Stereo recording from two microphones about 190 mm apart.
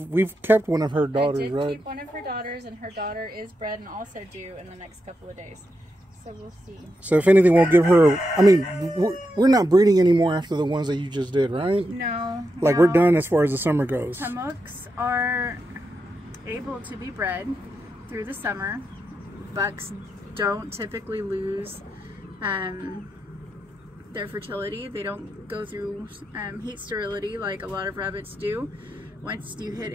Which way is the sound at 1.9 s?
55° right (ahead or behind).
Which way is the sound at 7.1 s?
10° right (ahead or behind).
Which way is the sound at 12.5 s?
15° right (ahead or behind).